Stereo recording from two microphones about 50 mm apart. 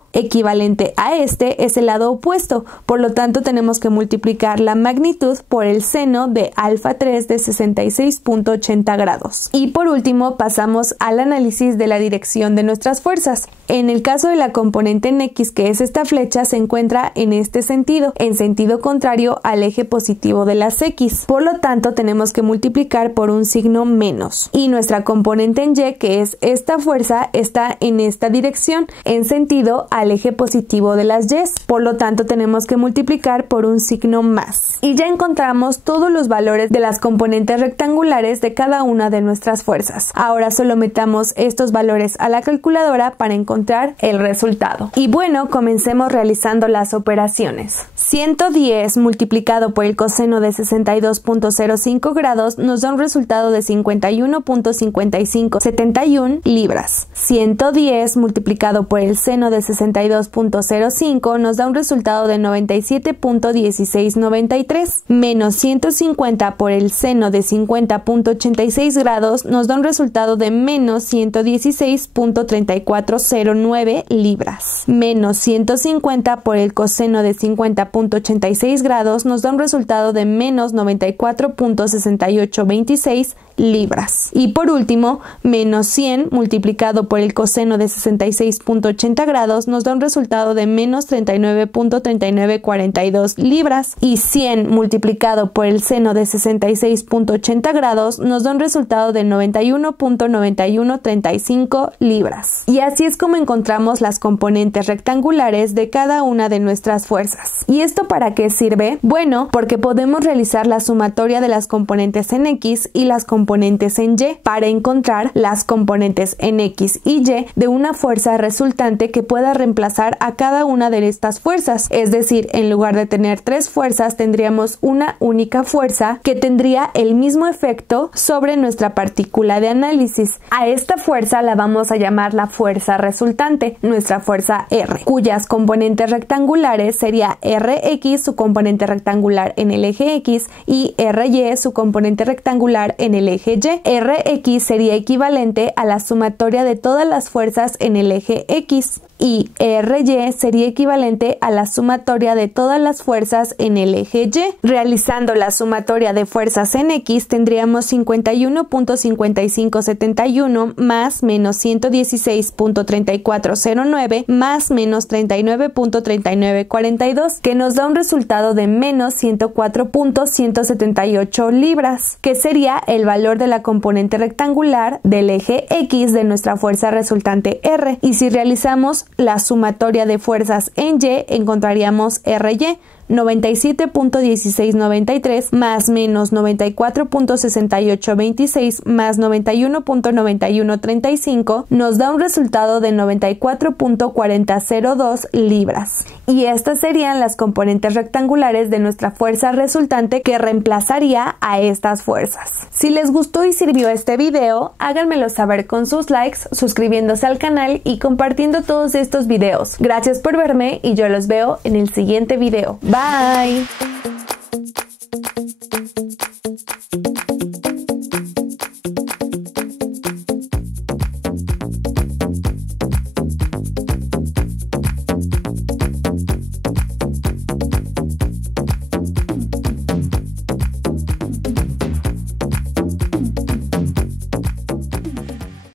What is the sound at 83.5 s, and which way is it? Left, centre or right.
Speech, right.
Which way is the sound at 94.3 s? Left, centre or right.
Right.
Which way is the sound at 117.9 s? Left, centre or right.
Right.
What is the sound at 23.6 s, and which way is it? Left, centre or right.
Speech, right.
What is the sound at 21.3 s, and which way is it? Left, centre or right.
A woman's voice, right.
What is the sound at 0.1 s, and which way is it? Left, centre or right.
A woman's voice, right.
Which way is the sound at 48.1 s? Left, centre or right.
Right.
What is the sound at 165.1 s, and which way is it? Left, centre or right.
Speech, right.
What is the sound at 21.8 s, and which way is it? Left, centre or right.
A woman's voice, right.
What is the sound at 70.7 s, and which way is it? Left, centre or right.
Speech, right.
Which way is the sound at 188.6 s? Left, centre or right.
Right.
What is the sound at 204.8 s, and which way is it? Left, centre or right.
A woman's voice, right.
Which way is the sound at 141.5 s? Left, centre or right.
Right.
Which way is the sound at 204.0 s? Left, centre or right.
Centre.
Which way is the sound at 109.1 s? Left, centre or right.
Right.